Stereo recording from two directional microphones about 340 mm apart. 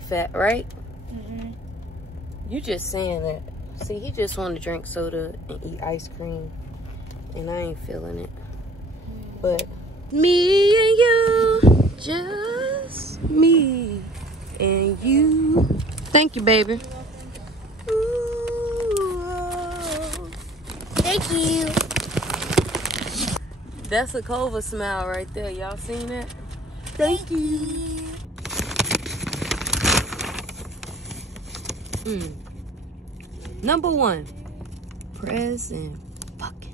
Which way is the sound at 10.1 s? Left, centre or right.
Centre.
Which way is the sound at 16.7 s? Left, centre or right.
Centre.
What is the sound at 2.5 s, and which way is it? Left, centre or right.
Speech, centre.